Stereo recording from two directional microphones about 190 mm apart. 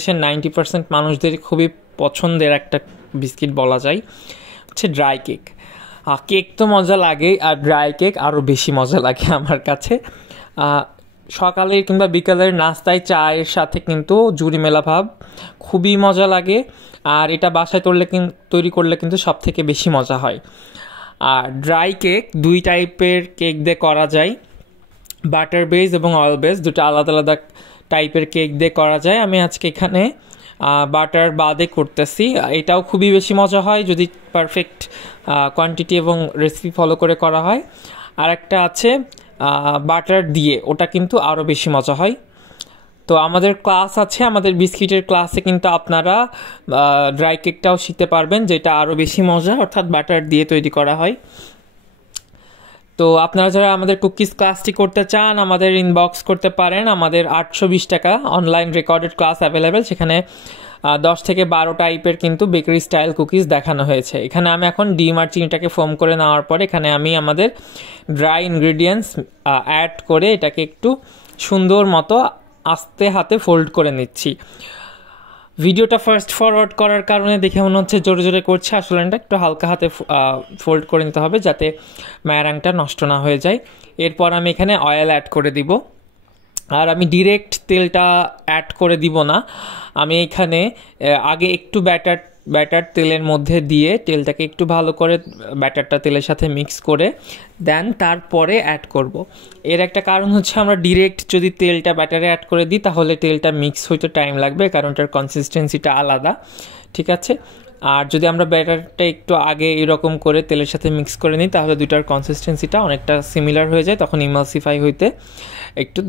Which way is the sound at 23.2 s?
40° left (ahead or behind).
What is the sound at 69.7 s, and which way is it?
Speech, 35° left (ahead or behind).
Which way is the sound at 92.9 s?
35° left (ahead or behind).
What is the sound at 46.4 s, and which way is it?
Speech, 30° left (ahead or behind).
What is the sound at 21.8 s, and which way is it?
Speech, 55° left (ahead or behind).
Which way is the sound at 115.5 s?
35° left (ahead or behind).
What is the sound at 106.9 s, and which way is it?
Speech, 30° left (ahead or behind).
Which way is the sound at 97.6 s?
45° left (ahead or behind).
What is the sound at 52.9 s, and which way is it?
Speech, 30° left (ahead or behind).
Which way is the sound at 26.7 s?
30° left (ahead or behind).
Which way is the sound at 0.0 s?
35° left (ahead or behind).